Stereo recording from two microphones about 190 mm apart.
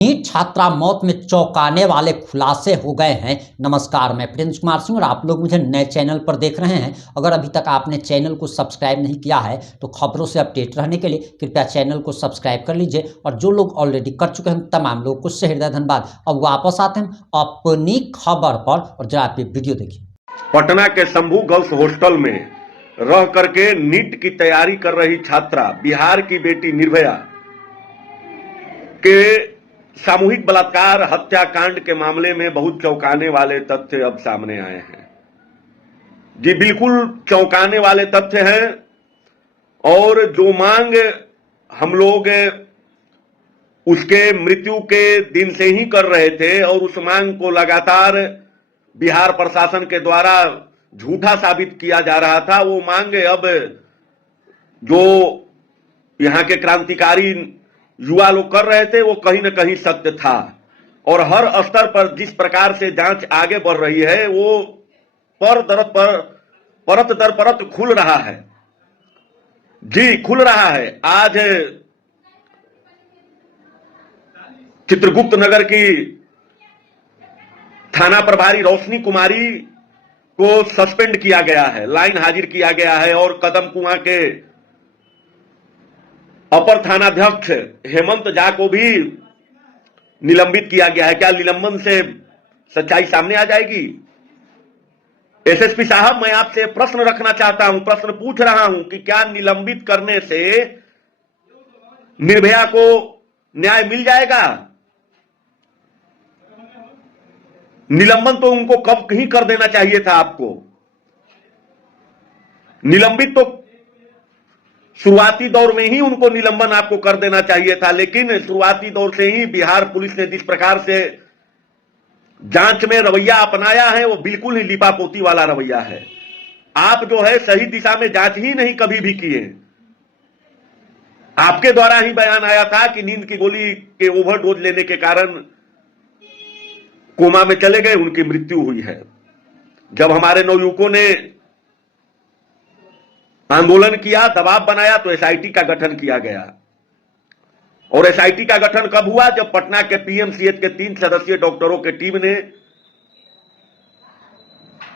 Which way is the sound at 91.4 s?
15° right (ahead or behind).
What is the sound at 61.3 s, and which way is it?
A man's voice, 15° right (ahead or behind).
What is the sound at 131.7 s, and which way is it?
A man's voice, 15° right (ahead or behind).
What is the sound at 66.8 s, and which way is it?
A man's voice, 15° right (ahead or behind).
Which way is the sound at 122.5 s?
10° right (ahead or behind).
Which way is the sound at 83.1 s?
15° right (ahead or behind).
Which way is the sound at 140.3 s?
15° right (ahead or behind).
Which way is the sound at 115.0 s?
15° right (ahead or behind).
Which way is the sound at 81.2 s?
60° left (ahead or behind).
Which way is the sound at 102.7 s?
15° right (ahead or behind).